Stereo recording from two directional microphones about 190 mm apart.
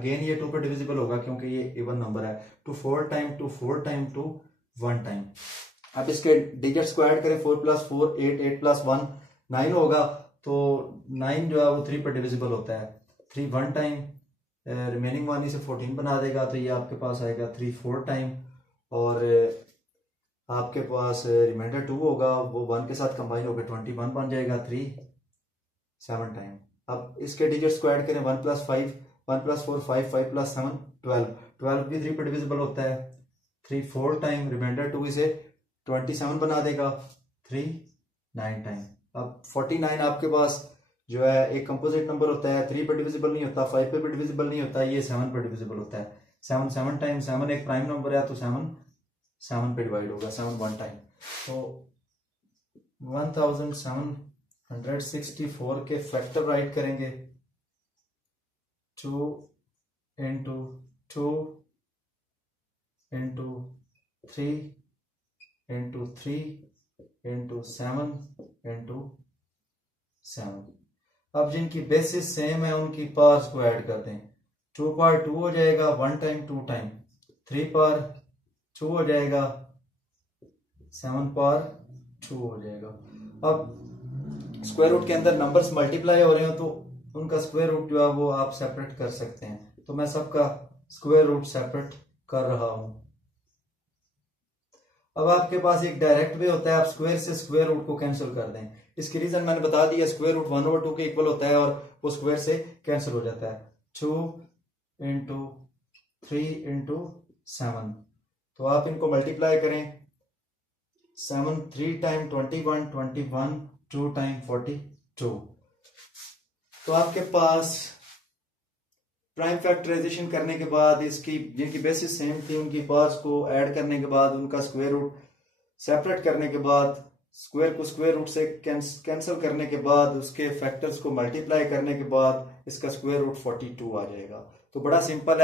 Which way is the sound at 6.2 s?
25° left (ahead or behind).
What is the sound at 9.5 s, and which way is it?
A man's voice, 10° left (ahead or behind).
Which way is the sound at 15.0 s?
15° left (ahead or behind).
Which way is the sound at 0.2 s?
10° left (ahead or behind).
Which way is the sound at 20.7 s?
20° left (ahead or behind).